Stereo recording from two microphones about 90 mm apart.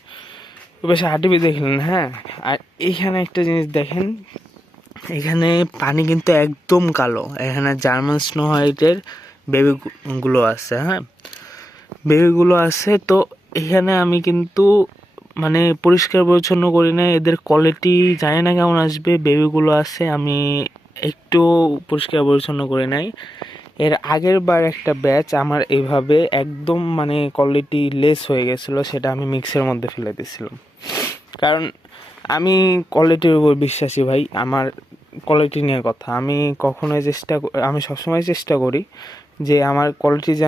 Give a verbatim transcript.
ওপাশে আরটিভি দেখলেন। হ্যাঁ, আর এইখানে একটা জিনিস দেখেন, এখানে পানি কিন্তু একদম কালো। এখানে জার্মান স্নো হোয়াইটের বেবিগুলো আছে। হ্যাঁ, বেবিগুলো আছে। তো এখানে আমি কিন্তু মানে পরিষ্কার পরিচ্ছন্ন করি না, এদের কোয়ালিটি জানি না কেমন আসবে। বেবিগুলো আছে, আমি একটু পরিষ্কার পরিচ্ছন্ন করে নাই। এর আগের বার একটা ব্যাচ আমার এইভাবে একদম মানে কোয়ালিটি লেস হয়ে গেছিলো, সেটা আমি মিক্সের মধ্যে ফেলে দিয়েছিলাম। কারণ আমি কোয়ালিটির উপর বিশ্বাসী ভাই, আমার কোয়ালিটি নিয়ে কথা। আমি কখনোই চেষ্টা আমি সবসময় চেষ্টা করি যে আমার কোয়ালিটি যেন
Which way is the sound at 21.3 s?
50° left (ahead or behind).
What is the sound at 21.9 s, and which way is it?
A man's voice, 70° left (ahead or behind).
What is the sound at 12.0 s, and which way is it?
Speech, 30° left (ahead or behind).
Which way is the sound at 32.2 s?
45° left (ahead or behind).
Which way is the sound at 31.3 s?
55° left (ahead or behind).